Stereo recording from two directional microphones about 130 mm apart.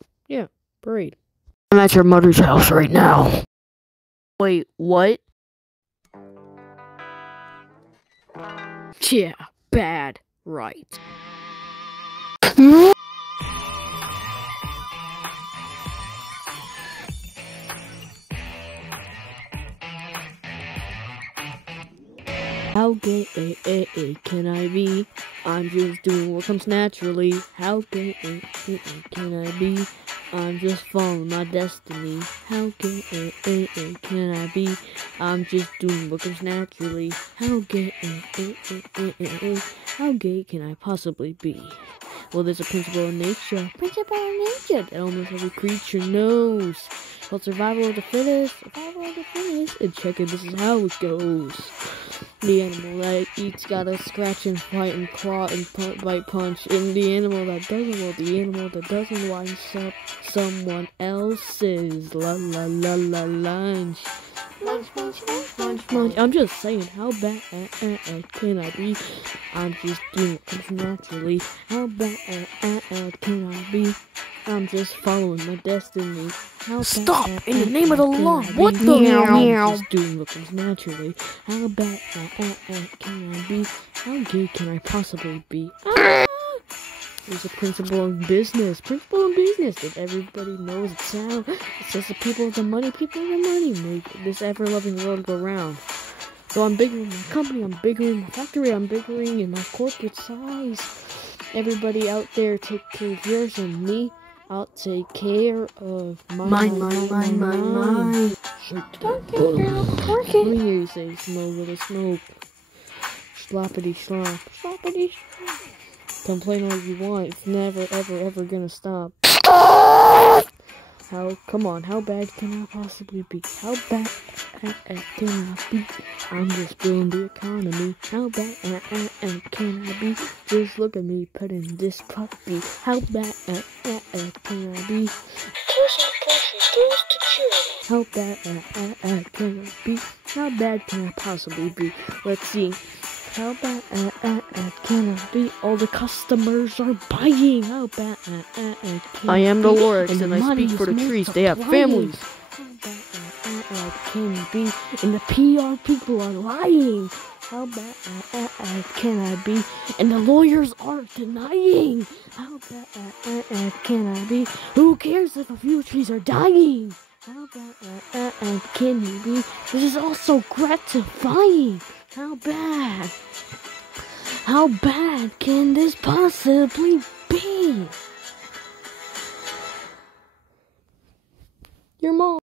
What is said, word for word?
Yeah, parade. I'm at your mother's house right now. Wait, what? Yeah, bad. Right. How gay eh, eh, eh, can I be? I'm just doing what comes naturally. How gay eh, eh, eh, can I be? I'm just following my destiny. How gay eh, eh, eh, can I be? I'm just doing what comes naturally. How gay eh, eh, eh, eh, eh, eh. How gay can I possibly be? Well, there's a principle in nature. Principle in nature that almost every creature knows. Called survival of the fittest. Survival of the fittest. And check it, this is how it goes. The animal that eats gotta scratch and fight and claw and pu bite punch. And the animal that doesn't, well, the animal that doesn't winds up someone else's la la la la lunch. Lunch, lunch, lunch, lunch, lunch. I'm just saying, how bad uh, uh, uh, can I be? I'm just doing it naturally. How bad uh, uh, uh, can I be? I'm just following my destiny. How Stop! Bad, in the name of the law! What the hell? I'm just doing what comes naturally. How bad uh, uh, uh, can I be? How gay can I possibly be? Ah! There's a principle in business. Principle in business that everybody knows it's how. It says the people with the money, people with the money make this ever-loving world go round. So I'm bigger in my company, I'm bigger in my factory, I'm bigger in my corporate size. Everybody out there take care of yours, and me, I'll take care of my, my, my, my, my, my. What do you say? Smoke with a smoke. Sloppity slop. Sloppity slop. Complain all you want, it's never, ever, ever gonna stop. How, come on, how bad can I possibly be? How bad uh, uh, can I be? I'm just building the economy. How bad uh, uh, uh, can I be? Just look at me putting this puppy. How bad uh, uh, uh, can I be? Person person goes to charity. How bad uh, uh, uh, can I be? How bad can I possibly be? Let's see. How bad uh, uh, uh, can I be? All the customers are buying. How bad uh, uh, uh, can I am the Lord, and, and I speak for the trees. They have families. How bad uh, uh, uh, can I be? And the P R people are lying. How bad uh, uh, uh, can I be? And the lawyers are denying. How bad uh, uh, uh, can I be? Who cares if a few trees are dying? How bad uh, uh, uh, can you be? This is all so gratifying. How bad? How bad can this possibly be? Your mom.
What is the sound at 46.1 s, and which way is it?
Speech, 45° right (ahead or behind).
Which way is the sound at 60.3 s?
45° right (ahead or behind).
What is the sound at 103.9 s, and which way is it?
Speech, 25° right (ahead or behind).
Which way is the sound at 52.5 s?
45° right (ahead or behind).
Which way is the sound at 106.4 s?
Centre (ahead or behind).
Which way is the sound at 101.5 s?
30° right (ahead or behind).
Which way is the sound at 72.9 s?
Centre (ahead or behind).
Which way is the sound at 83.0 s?
5° left (ahead or behind).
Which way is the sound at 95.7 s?
Centre (ahead or behind).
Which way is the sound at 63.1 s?
50° right (ahead or behind).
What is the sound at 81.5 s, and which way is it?
Music, 40° right (ahead or behind).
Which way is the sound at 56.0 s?
45° right (ahead or behind).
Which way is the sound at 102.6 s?
5° left (ahead or behind).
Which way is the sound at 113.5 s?
45° right (ahead or behind).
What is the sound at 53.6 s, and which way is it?
Speech, 30° right (ahead or behind).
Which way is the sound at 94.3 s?
20° right (ahead or behind).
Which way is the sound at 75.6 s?
25° right (ahead or behind).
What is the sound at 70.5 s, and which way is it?
Speech, 5° left (ahead or behind).